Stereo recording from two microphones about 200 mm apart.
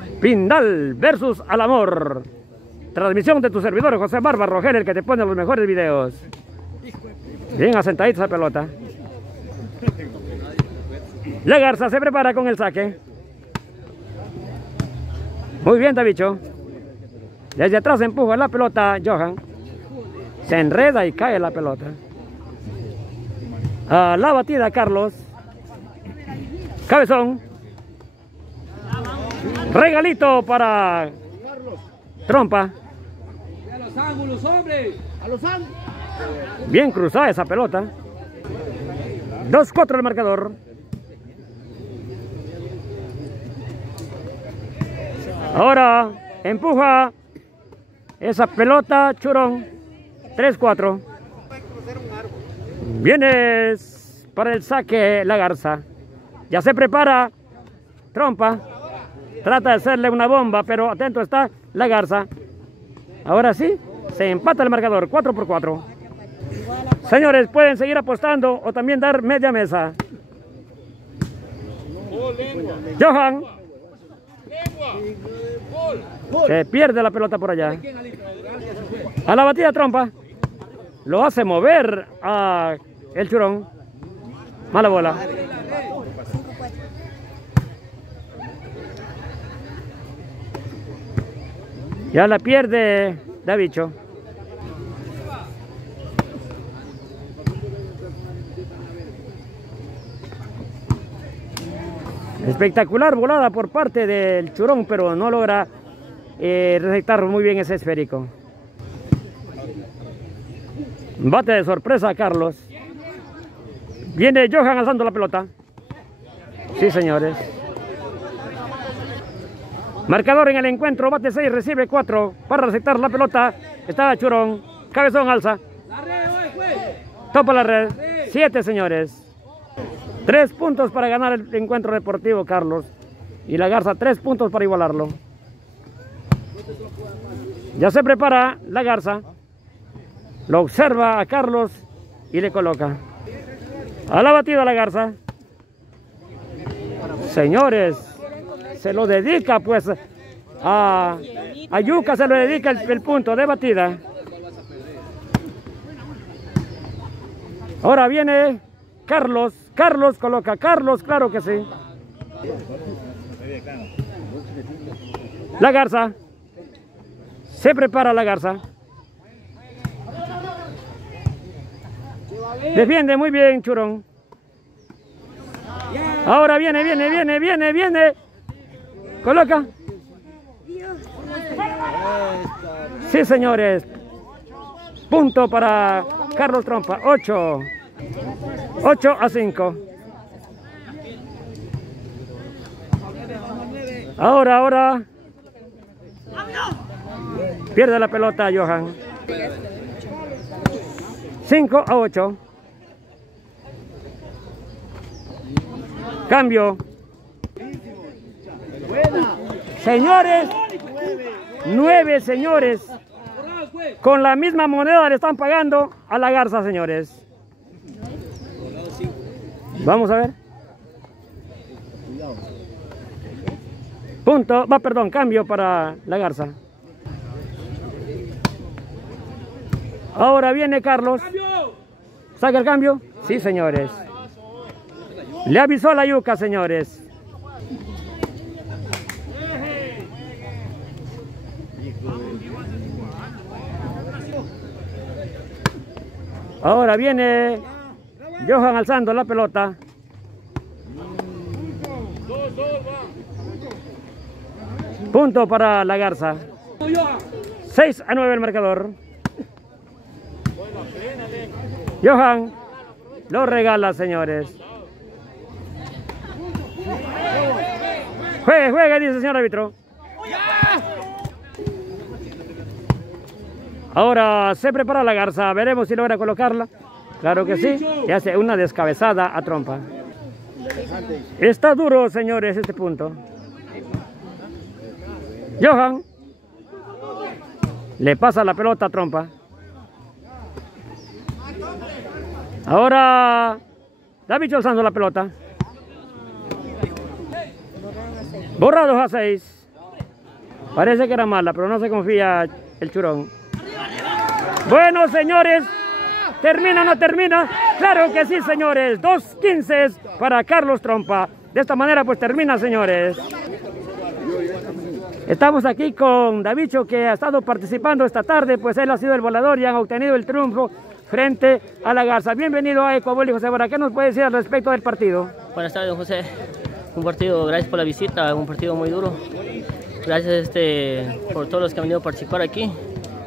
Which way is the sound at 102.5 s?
10° right (ahead or behind).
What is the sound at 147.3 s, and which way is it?
Speech, 5° right (ahead or behind).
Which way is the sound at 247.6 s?
60° right (ahead or behind).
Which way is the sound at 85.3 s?
50° right (ahead or behind).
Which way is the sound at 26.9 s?
5° right (ahead or behind).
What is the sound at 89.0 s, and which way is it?
Chatter, 55° right (ahead or behind).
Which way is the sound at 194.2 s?
5° right (ahead or behind).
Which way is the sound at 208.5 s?
50° right (ahead or behind).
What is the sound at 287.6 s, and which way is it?
Speech, 5° right (ahead or behind).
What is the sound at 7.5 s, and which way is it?
Speech, 5° right (ahead or behind).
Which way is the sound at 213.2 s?
50° right (ahead or behind).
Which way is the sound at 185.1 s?
5° right (ahead or behind).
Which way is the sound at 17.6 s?
Centre (ahead or behind).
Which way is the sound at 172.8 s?
10° right (ahead or behind).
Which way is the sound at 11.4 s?
5° right (ahead or behind).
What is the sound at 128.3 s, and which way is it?
Speech, centre (ahead or behind).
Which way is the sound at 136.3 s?
10° right (ahead or behind).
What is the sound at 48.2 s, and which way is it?
Speech, 5° right (ahead or behind).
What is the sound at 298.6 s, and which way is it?
A man's voice, 5° right (ahead or behind).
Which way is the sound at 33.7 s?
50° right (ahead or behind).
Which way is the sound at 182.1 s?
50° left (ahead or behind).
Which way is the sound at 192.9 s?
5° right (ahead or behind).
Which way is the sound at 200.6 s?
Centre (ahead or behind).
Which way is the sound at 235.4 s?
10° right (ahead or behind).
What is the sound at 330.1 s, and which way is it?
Speech, 5° left (ahead or behind).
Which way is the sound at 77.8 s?
55° right (ahead or behind).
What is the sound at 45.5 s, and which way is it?
Speech, 10° right (ahead or behind).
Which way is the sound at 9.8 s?
45° left (ahead or behind).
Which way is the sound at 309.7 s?
5° right (ahead or behind).